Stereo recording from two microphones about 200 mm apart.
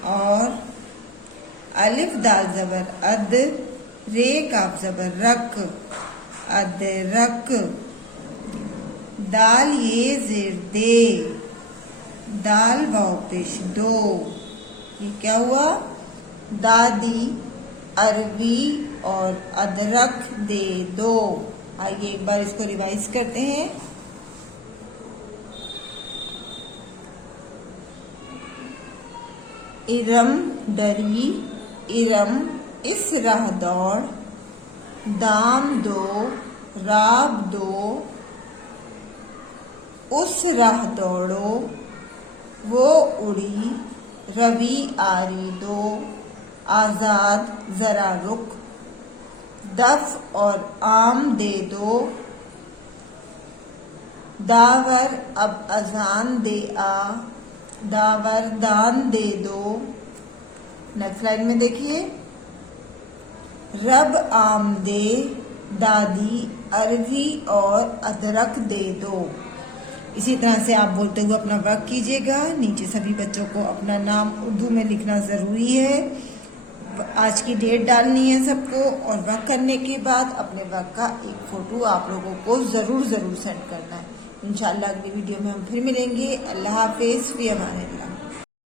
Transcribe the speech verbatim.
और अलिफ दाल ज़बर अद, रे काफ ज़बर रक, अदरक, दाल ये ज़ेर दे, दाल वाव पेश दो। ये क्या हुआ? दादी, अरबी और अदरक दे दो। आइए एक बार इसको रिवाइज करते हैं। इरम डरी, इरम इस राह दौड़, दाम दो, राब दो, उस राह दौड़ो, वो उड़ी, रवि आरी दो, आजाद जरा रुक, दफ और आम दे दो, दावर अब अजान दे आ, दावर दान दे दो। नेक्स्ट लाइन में देखिए, रब आम दे, दादी अरवी और अदरक दे दो। इसी तरह से आप बोलते हुए अपना वर्क कीजिएगा। नीचे सभी बच्चों को अपना नाम उर्दू में लिखना ज़रूरी है। आज की डेट डालनी है सबको, और वर्क करने के बाद अपने वर्क का एक फ़ोटो आप लोगों को ज़रूर ज़रूर सेंड करना है। इंशाल्लाह अगली वीडियो में हम फिर मिलेंगे। अल्लाह हाफिज़, फ़ी अमानिल्लाह।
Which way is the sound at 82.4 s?
25° right (ahead or behind).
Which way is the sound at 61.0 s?
20° right (ahead or behind).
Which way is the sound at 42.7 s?
25° right (ahead or behind).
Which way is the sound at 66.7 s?
25° right (ahead or behind).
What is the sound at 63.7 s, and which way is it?
A woman's voice, 25° right (ahead or behind).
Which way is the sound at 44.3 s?
25° right (ahead or behind).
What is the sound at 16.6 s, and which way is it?
A woman's voice, 20° right (ahead or behind).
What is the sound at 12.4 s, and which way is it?
Speech, 40° right (ahead or behind).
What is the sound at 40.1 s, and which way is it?
A woman's voice, 25° right (ahead or behind).